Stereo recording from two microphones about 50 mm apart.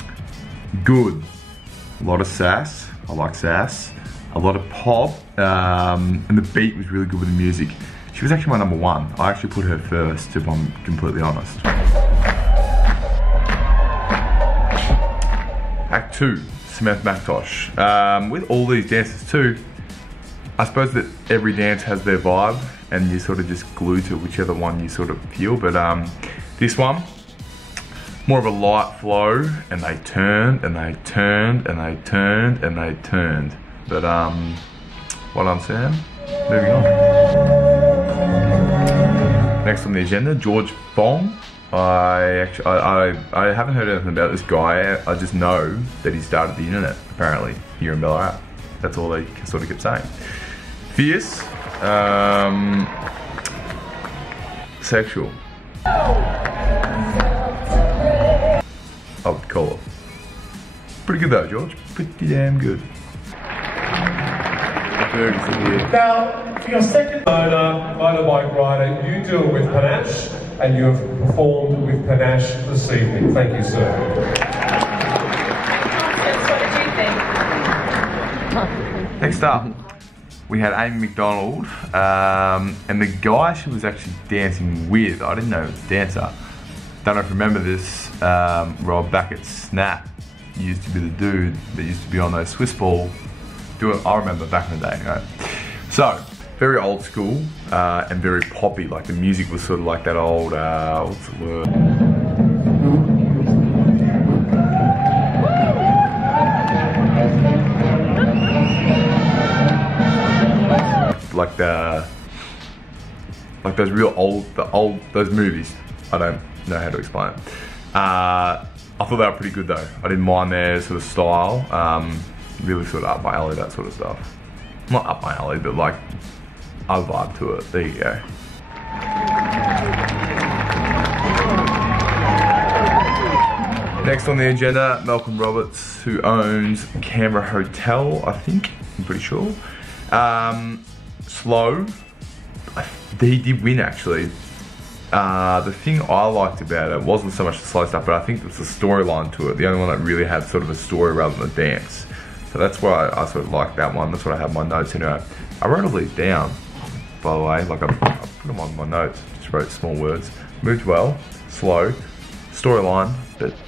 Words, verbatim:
Good. A lot of sass. I like sass. A lot of pop. Um, and the beat was really good with the music. She was actually my number one. I actually put her first, if I'm completely honest. Act two, Samantha McIntosh. Um, with all these dances too, I suppose that every dance has their vibe and you sort of just glue to whichever one you sort of feel, but um, this one, more of a light flow, and they turned, and they turned, and they turned, and they turned. But um, well done, Sam. Moving on. Next on the agenda, George Bong. I actually, I, I, I haven't heard anything about this guy. I just know that he started the internet, apparently, here in Ballarat. That's all they sort of kept saying. Fierce, um, sexual. I would call it. Pretty good though, George. Pretty damn good. Now, for your second motor, motorbike rider, you do it with panache, and you have performed with panache this evening. Thank you, sir. Next up, we had Amy McDonald, um, and the guy she was actually dancing with, I didn't know it was a dancer. Don't know if you remember this, um, Rob, back at Snap, used to be the dude that used to be on those Swiss ball. Do it, I remember back in the day, right? So, very old school uh, and very poppy, like the music was sort of like that old, uh, what's the word? Like the, like those real old, the old, those movies. I don't know how to explain it. Uh, I thought they were pretty good though. I didn't mind their sort of style. Um, really sort of up my alley, that sort of stuff. Not up my alley, but like, I vibe to it. There you go. Next on the agenda, Malcolm Roberts, who owns Canberra Hotel, I think. I'm pretty sure. Um, slow. He did win actually. Uh, the thing I liked about it wasn't so much the slow stuff, but I think it was the storyline to it. The only one that really had sort of a story rather than a dance. So that's why I, I sort of liked that one. That's what I have my notes in. I wrote all these down, by the way. Like I, I put them on my notes. Just wrote small words. Moved well, slow, storyline, but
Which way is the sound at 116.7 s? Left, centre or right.
Centre.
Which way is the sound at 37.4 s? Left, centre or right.
Right.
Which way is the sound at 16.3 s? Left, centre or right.
Centre.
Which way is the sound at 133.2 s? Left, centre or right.
Right.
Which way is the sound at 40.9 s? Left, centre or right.
Centre.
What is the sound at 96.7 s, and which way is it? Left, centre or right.
Speech, centre.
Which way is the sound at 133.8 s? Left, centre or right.
Right.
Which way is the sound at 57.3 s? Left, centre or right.
Right.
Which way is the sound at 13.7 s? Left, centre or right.
Centre.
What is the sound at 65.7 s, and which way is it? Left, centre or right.
A man's voice, right.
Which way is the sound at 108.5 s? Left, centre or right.
Right.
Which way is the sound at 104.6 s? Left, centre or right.
Left.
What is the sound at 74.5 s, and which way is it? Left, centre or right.
Applause, left.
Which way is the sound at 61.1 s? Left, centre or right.
Centre.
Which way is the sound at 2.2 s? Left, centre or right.
Centre.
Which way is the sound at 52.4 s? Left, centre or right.
Right.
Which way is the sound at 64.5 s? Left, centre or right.
Right.